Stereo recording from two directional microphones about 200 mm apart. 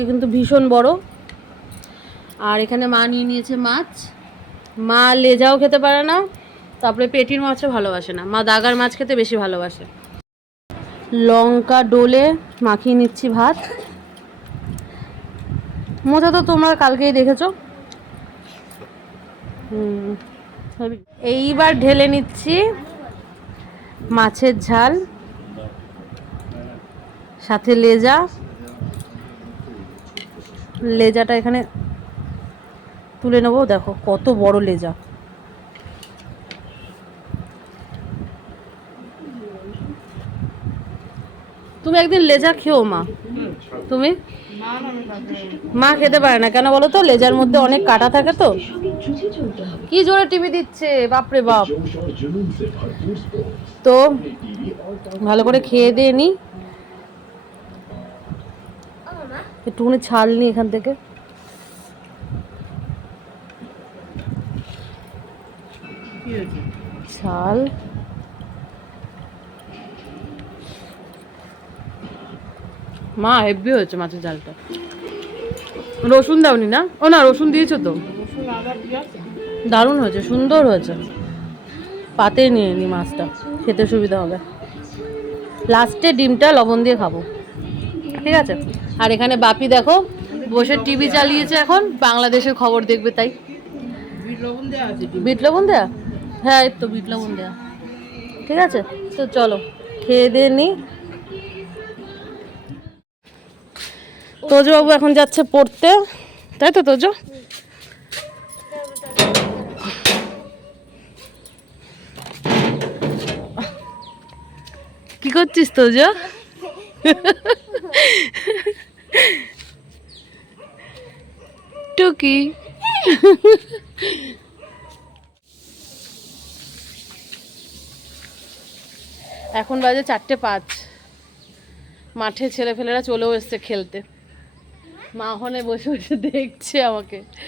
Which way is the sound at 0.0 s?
10° right (ahead or behind).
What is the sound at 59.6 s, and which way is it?
Speech, 10° right (ahead or behind).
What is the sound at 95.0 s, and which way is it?
A woman's voice, centre (ahead or behind).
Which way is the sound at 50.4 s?
40° right (ahead or behind).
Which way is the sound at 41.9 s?
5° right (ahead or behind).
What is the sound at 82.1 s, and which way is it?
A woman's voice, centre (ahead or behind).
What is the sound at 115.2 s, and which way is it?
Speech, 10° left (ahead or behind).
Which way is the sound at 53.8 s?
15° right (ahead or behind).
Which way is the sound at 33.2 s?
10° right (ahead or behind).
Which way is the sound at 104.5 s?
10° left (ahead or behind).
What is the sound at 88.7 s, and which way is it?
A woman's voice, centre (ahead or behind).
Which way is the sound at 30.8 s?
10° right (ahead or behind).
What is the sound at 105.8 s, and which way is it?
Speech, 10° left (ahead or behind).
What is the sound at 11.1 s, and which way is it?
A woman's voice, 20° right (ahead or behind).